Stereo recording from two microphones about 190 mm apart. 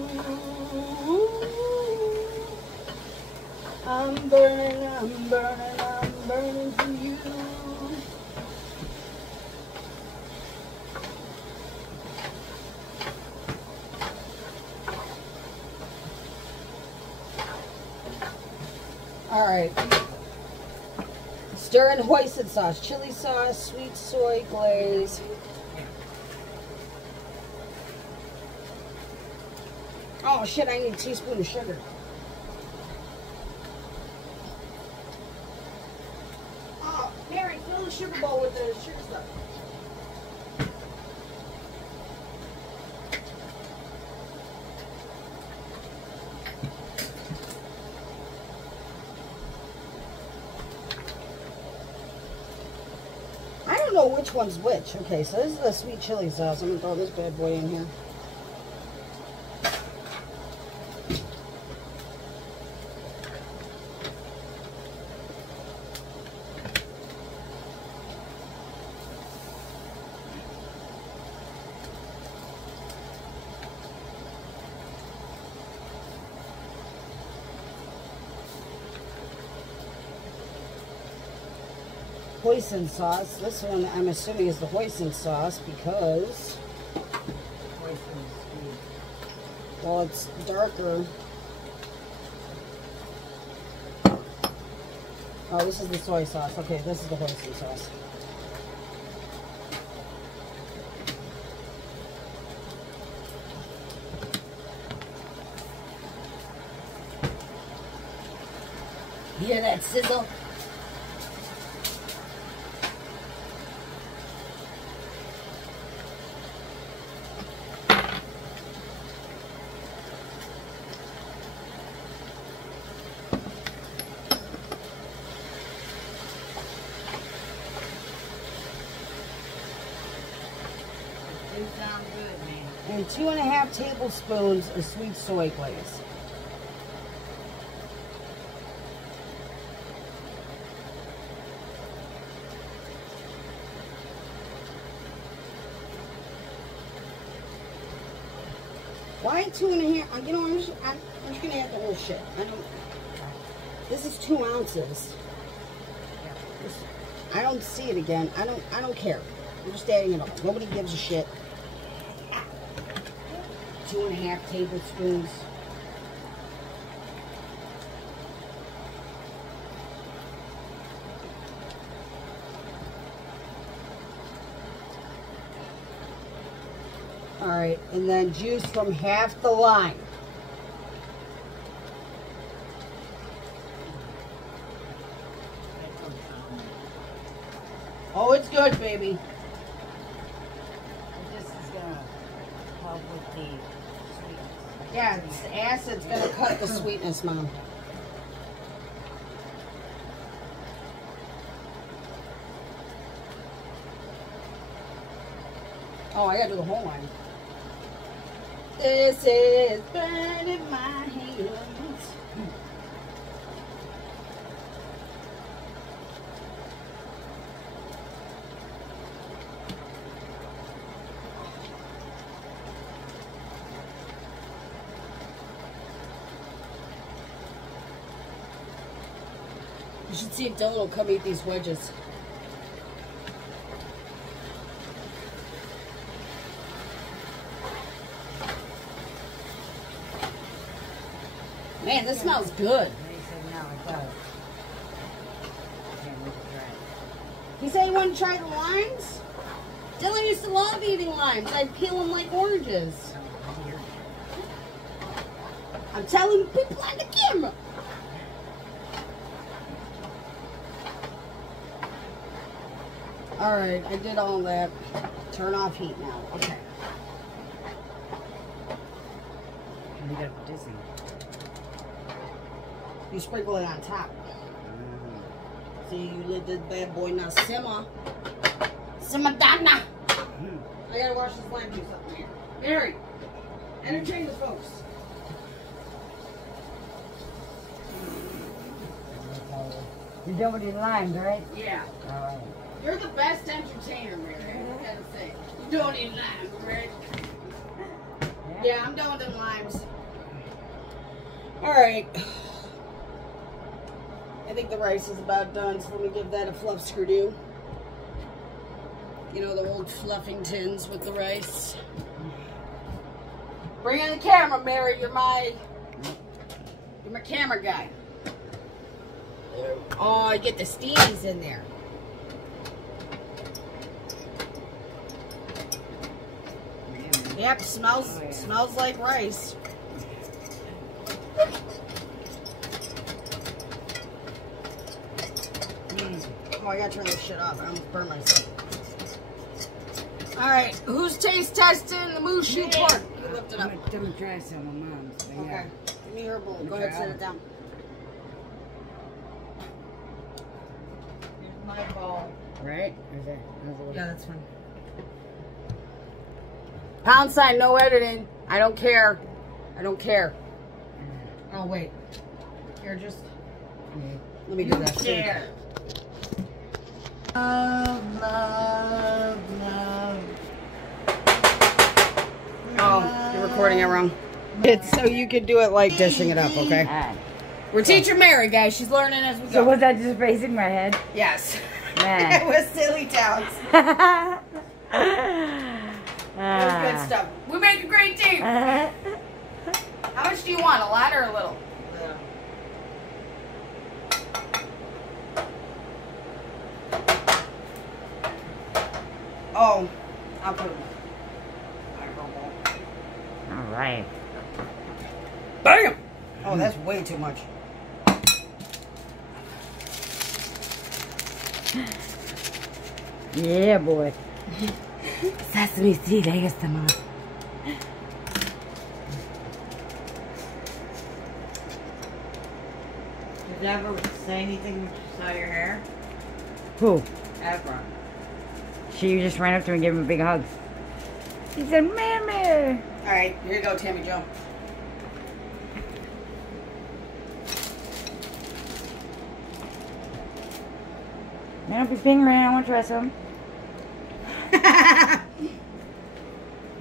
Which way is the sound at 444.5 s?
50° right (ahead or behind).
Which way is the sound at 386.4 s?
5° right (ahead or behind).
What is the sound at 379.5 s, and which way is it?
A woman's voice, centre (ahead or behind).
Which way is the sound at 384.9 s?
5° right (ahead or behind).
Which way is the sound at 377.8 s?
60° left (ahead or behind).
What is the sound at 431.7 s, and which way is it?
Speech, centre (ahead or behind).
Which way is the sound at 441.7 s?
20° left (ahead or behind).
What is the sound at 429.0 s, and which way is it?
Speech, centre (ahead or behind).